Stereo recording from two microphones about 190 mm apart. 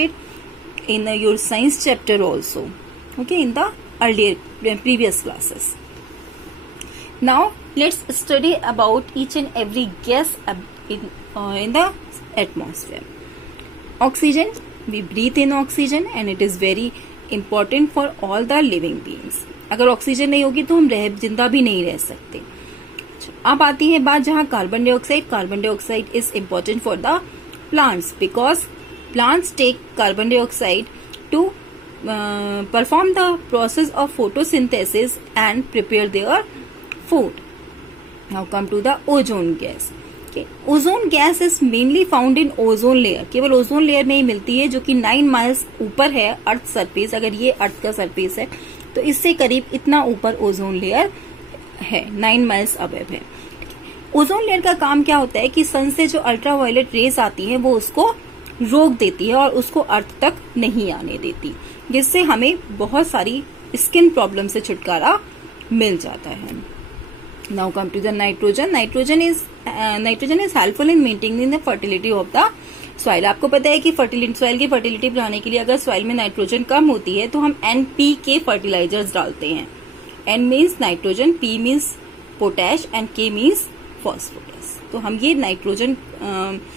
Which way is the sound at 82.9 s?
10° right (ahead or behind).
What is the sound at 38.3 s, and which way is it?
A woman's voice, 15° right (ahead or behind).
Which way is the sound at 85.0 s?
15° right (ahead or behind).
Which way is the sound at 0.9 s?
10° right (ahead or behind).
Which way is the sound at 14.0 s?
15° right (ahead or behind).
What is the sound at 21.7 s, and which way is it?
A woman's voice, 15° right (ahead or behind).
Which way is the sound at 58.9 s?
15° right (ahead or behind).